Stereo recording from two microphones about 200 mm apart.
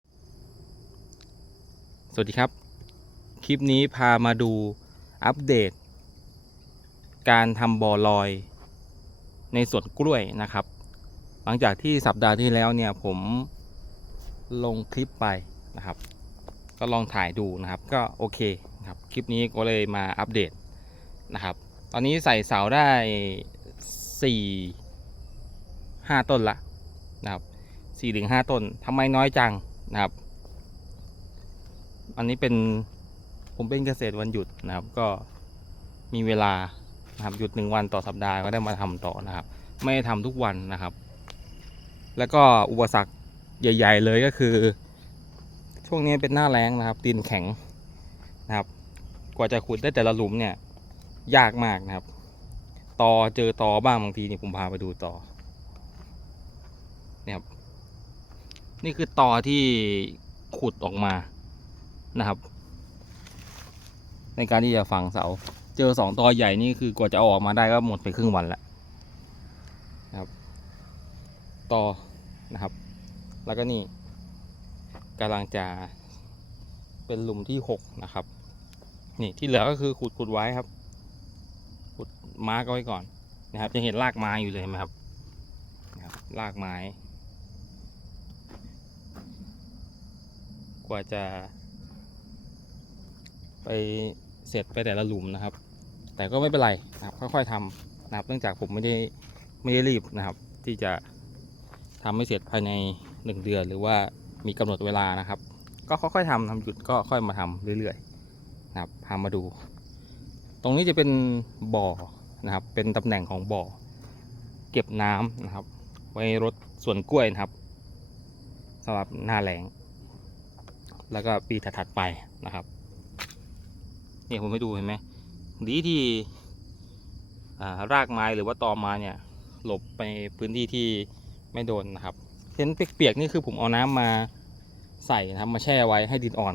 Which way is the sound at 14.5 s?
20° left (ahead or behind).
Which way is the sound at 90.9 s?
5° left (ahead or behind).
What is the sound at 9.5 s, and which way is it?
Speech, 5° left (ahead or behind).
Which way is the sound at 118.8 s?
10° left (ahead or behind).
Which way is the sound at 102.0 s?
30° left (ahead or behind).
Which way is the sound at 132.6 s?
15° left (ahead or behind).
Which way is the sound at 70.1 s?
20° left (ahead or behind).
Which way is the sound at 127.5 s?
Centre (ahead or behind).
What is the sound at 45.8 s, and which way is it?
Speech, 15° left (ahead or behind).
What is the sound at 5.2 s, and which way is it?
Speech, 15° left (ahead or behind).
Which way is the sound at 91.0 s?
5° left (ahead or behind).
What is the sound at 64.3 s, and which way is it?
Speech, 15° left (ahead or behind).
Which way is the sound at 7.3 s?
10° left (ahead or behind).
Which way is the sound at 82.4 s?
10° left (ahead or behind).